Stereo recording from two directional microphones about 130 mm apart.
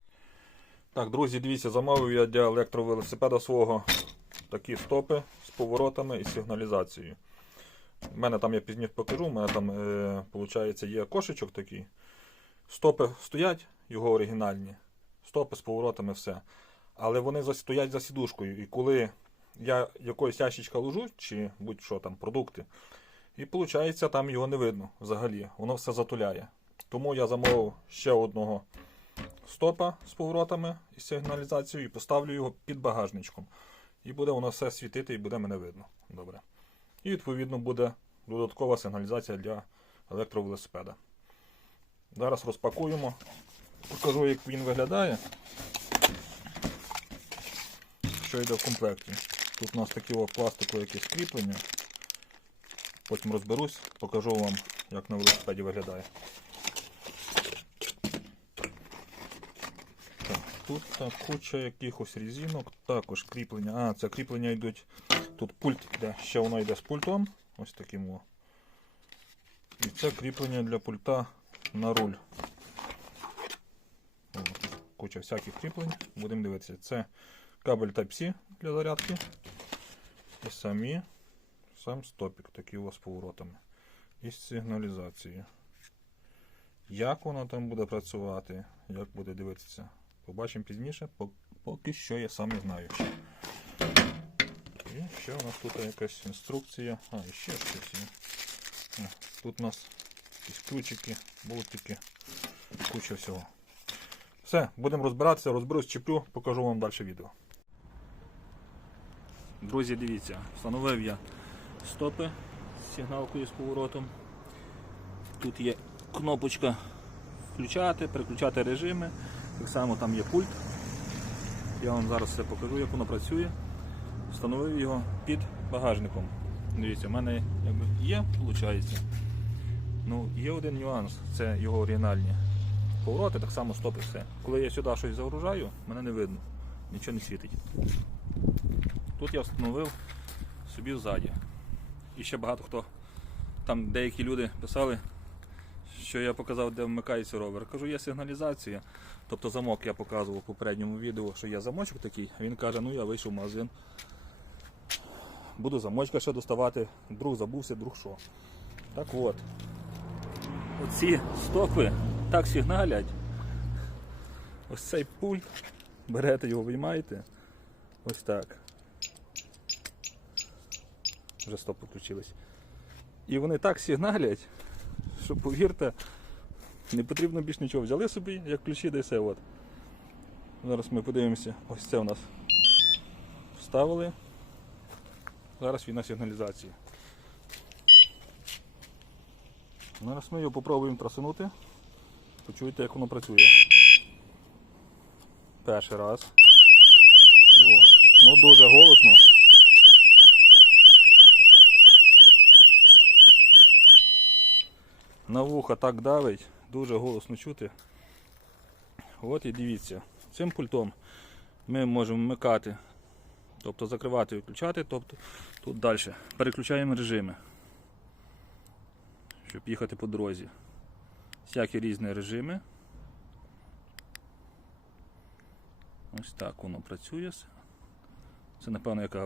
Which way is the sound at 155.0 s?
30° right (ahead or behind).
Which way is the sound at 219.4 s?
10° right (ahead or behind).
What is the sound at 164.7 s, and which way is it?
Speech, centre (ahead or behind).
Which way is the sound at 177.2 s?
20° right (ahead or behind).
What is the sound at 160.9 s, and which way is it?
Speech, 15° right (ahead or behind).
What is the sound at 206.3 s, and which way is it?
Speech, 5° right (ahead or behind).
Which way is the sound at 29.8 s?
Centre (ahead or behind).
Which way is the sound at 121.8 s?
20° right (ahead or behind).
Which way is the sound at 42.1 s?
Centre (ahead or behind).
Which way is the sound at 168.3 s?
20° right (ahead or behind).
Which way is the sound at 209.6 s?
Centre (ahead or behind).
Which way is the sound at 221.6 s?
5° right (ahead or behind).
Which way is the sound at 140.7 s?
Centre (ahead or behind).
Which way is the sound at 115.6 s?
Centre (ahead or behind).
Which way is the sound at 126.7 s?
5° left (ahead or behind).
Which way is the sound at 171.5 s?
15° right (ahead or behind).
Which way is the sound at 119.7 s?
20° right (ahead or behind).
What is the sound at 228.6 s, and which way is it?
Speech, 5° right (ahead or behind).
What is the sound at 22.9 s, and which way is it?
Speech, centre (ahead or behind).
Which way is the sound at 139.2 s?
15° right (ahead or behind).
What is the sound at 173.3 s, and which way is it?
Speech, 15° right (ahead or behind).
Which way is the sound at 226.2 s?
10° right (ahead or behind).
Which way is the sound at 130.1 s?
15° right (ahead or behind).